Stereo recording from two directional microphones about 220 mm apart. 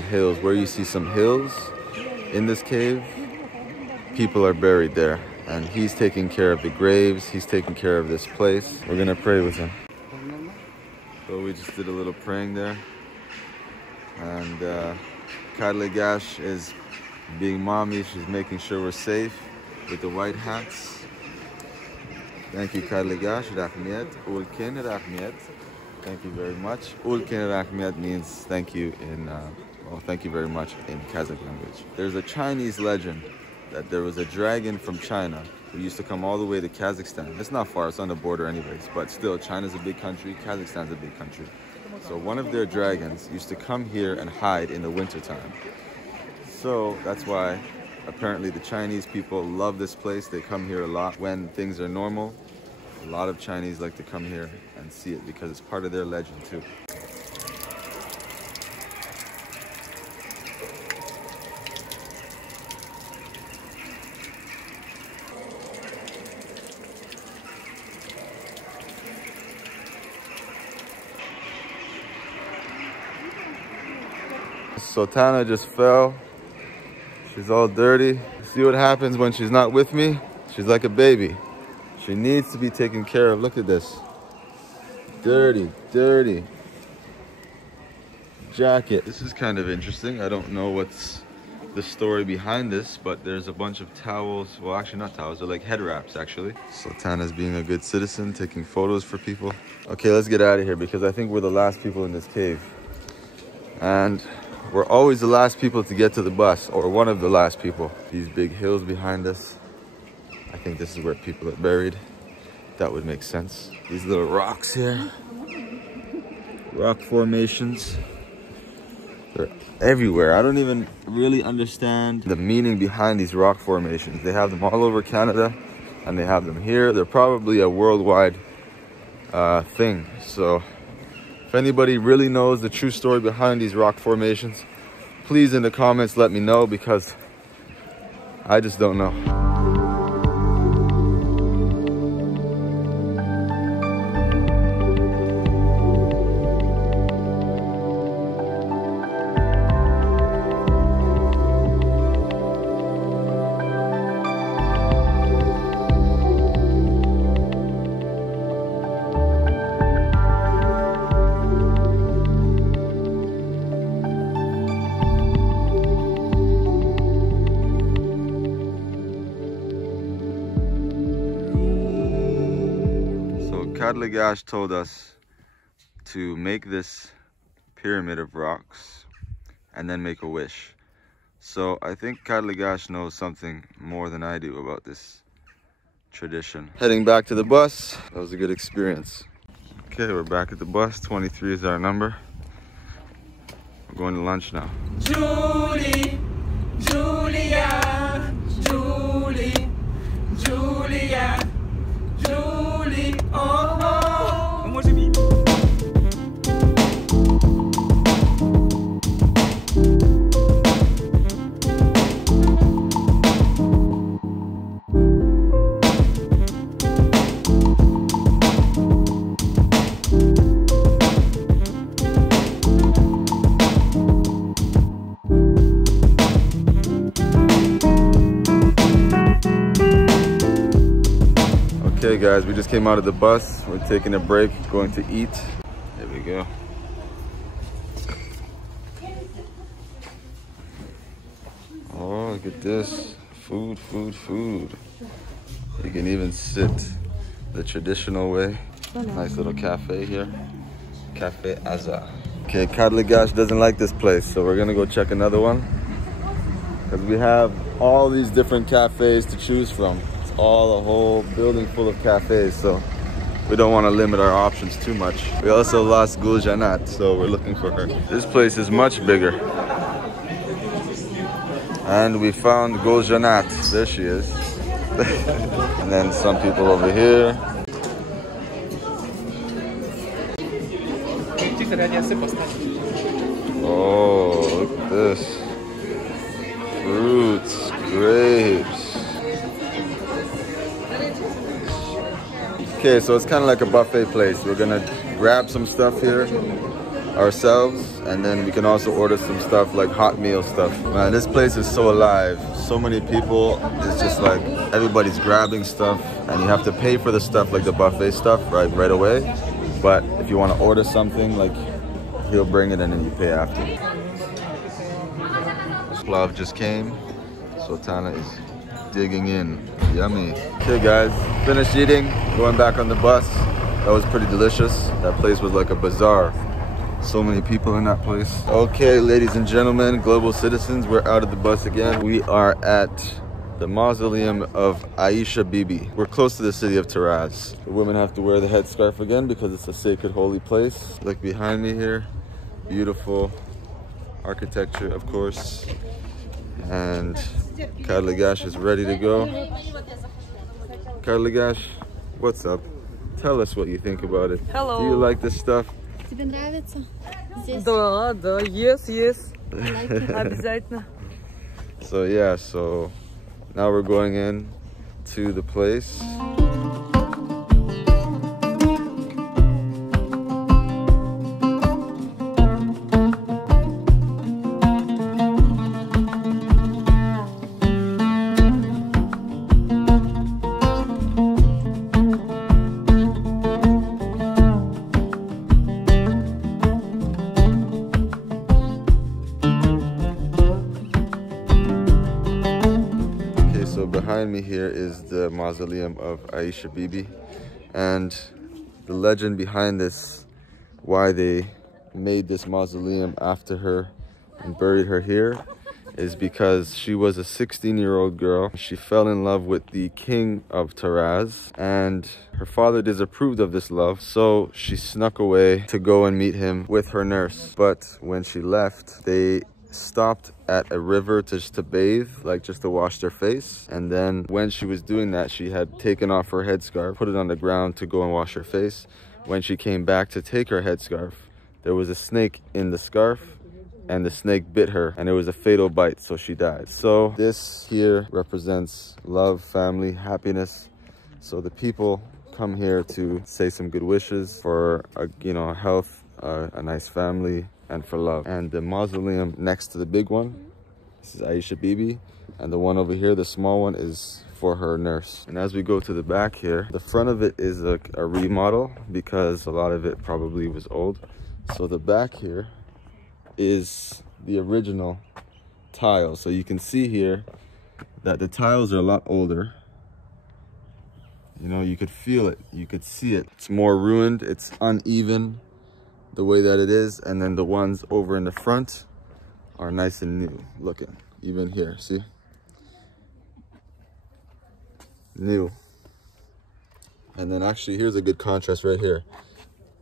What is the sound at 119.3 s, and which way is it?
Speech, 15° left (ahead or behind).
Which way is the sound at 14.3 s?
Centre (ahead or behind).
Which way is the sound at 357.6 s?
15° left (ahead or behind).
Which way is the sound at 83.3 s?
20° right (ahead or behind).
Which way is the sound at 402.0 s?
25° left (ahead or behind).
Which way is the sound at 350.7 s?
5° right (ahead or behind).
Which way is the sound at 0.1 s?
5° left (ahead or behind).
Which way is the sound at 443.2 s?
15° left (ahead or behind).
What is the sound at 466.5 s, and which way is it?
Speech, 30° left (ahead or behind).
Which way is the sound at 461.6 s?
20° left (ahead or behind).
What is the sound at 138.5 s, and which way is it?
Speech, 5° left (ahead or behind).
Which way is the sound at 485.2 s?
15° right (ahead or behind).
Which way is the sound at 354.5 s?
5° left (ahead or behind).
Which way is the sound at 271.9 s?
10° right (ahead or behind).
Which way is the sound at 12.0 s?
5° left (ahead or behind).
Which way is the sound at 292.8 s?
5° left (ahead or behind).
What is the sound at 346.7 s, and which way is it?
Speech, 5° left (ahead or behind).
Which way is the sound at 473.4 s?
5° right (ahead or behind).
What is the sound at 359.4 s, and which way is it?
Speech, 10° right (ahead or behind).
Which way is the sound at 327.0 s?
5° left (ahead or behind).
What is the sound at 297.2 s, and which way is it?
Speech, centre (ahead or behind).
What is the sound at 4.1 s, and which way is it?
Speech, 5° left (ahead or behind).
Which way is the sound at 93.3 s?
5° right (ahead or behind).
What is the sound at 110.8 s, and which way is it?
Speech, 5° right (ahead or behind).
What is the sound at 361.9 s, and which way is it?
Speech, 5° left (ahead or behind).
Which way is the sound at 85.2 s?
25° right (ahead or behind).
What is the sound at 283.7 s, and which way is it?
Speech, 5° right (ahead or behind).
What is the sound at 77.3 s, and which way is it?
A man's voice, 10° left (ahead or behind).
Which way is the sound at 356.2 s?
35° right (ahead or behind).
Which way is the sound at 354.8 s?
10° right (ahead or behind).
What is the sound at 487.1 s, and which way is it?
Speech, 30° right (ahead or behind).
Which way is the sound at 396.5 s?
5° left (ahead or behind).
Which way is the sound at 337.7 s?
25° left (ahead or behind).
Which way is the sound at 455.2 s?
5° left (ahead or behind).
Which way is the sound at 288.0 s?
Centre (ahead or behind).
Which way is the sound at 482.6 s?
20° right (ahead or behind).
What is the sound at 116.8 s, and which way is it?
Speech, 10° right (ahead or behind).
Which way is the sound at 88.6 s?
25° right (ahead or behind).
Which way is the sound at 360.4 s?
5° left (ahead or behind).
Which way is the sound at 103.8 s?
5° left (ahead or behind).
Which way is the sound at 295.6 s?
10° right (ahead or behind).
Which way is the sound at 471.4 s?
40° left (ahead or behind).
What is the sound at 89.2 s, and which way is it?
A man's voice, 5° right (ahead or behind).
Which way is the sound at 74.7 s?
5° left (ahead or behind).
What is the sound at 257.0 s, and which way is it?
Speech, 10° left (ahead or behind).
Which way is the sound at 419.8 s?
10° left (ahead or behind).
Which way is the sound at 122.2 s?
5° left (ahead or behind).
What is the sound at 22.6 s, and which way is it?
Speech, centre (ahead or behind).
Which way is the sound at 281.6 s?
45° right (ahead or behind).